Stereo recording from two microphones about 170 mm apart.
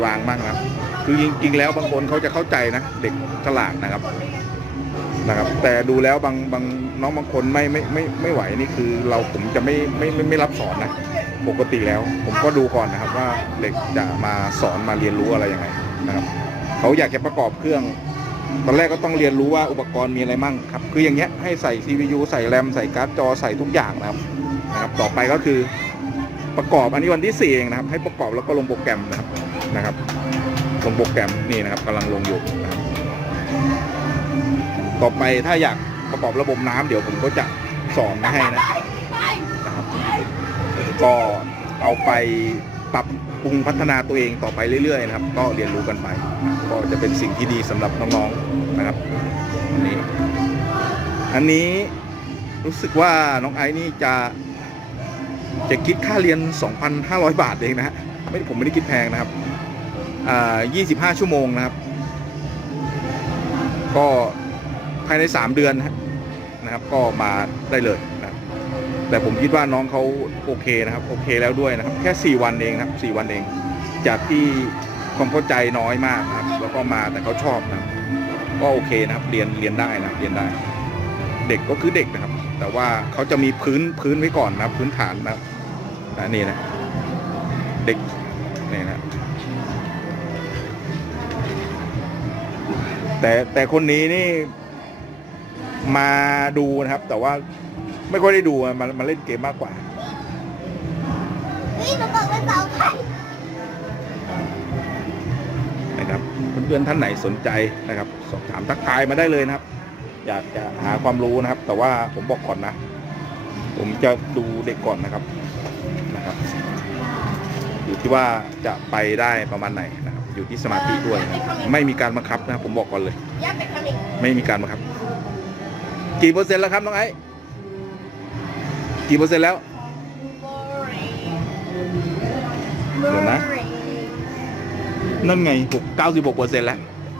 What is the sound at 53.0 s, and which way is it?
A man's voice, 20° left (ahead or behind).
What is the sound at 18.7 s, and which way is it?
Speech, 20° left (ahead or behind).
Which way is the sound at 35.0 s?
Centre (ahead or behind).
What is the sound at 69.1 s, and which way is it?
Speech, 15° left (ahead or behind).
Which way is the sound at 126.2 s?
20° left (ahead or behind).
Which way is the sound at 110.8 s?
10° right (ahead or behind).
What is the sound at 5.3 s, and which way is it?
Speech, 20° left (ahead or behind).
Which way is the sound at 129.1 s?
25° left (ahead or behind).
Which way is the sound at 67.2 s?
15° left (ahead or behind).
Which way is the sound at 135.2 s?
40° left (ahead or behind).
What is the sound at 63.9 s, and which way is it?
A man's voice, 15° left (ahead or behind).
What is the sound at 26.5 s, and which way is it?
Speech, 5° left (ahead or behind).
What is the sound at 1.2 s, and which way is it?
Speech, centre (ahead or behind).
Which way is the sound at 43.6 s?
10° left (ahead or behind).